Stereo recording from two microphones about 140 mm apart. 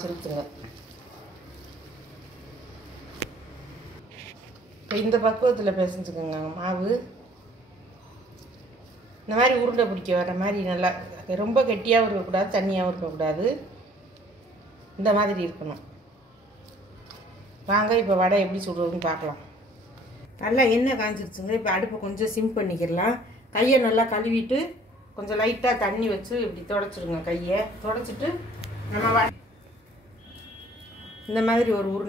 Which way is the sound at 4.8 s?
35° right (ahead or behind).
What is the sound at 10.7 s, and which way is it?
A woman's voice, 40° right (ahead or behind).